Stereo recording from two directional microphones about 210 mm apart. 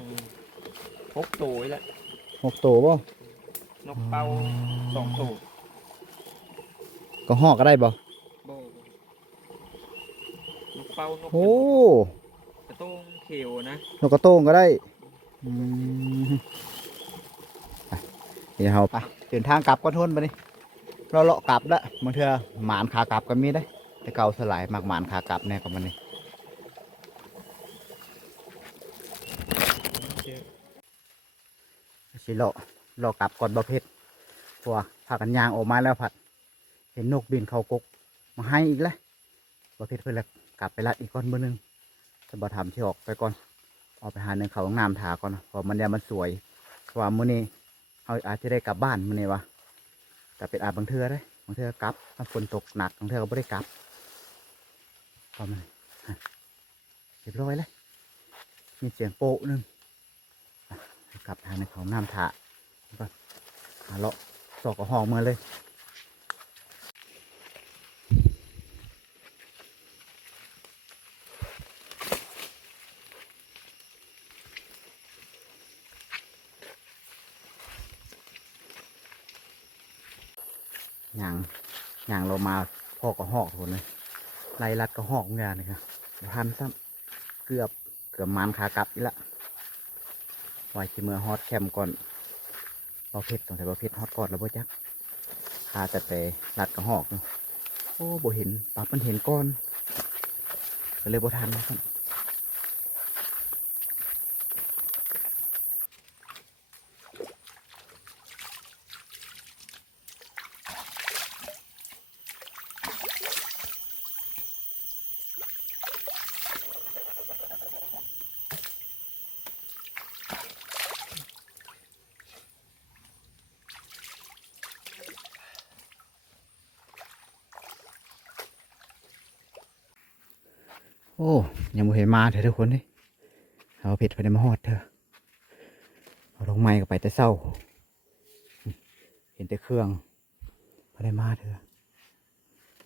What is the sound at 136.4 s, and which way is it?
Speech, 10° right (ahead or behind).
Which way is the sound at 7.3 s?
25° right (ahead or behind).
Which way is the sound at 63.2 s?
15° left (ahead or behind).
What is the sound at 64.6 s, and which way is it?
Speech, 15° right (ahead or behind).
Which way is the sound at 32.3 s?
10° right (ahead or behind).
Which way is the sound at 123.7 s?
Centre (ahead or behind).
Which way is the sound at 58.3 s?
5° left (ahead or behind).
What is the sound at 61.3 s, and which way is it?
Speech, 15° right (ahead or behind).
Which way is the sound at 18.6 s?
10° right (ahead or behind).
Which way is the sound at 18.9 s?
Centre (ahead or behind).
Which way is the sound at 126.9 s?
Centre (ahead or behind).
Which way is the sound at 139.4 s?
10° right (ahead or behind).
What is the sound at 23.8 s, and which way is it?
Bird, 30° right (ahead or behind).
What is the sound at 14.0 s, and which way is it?
Speech, 20° right (ahead or behind).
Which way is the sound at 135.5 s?
5° right (ahead or behind).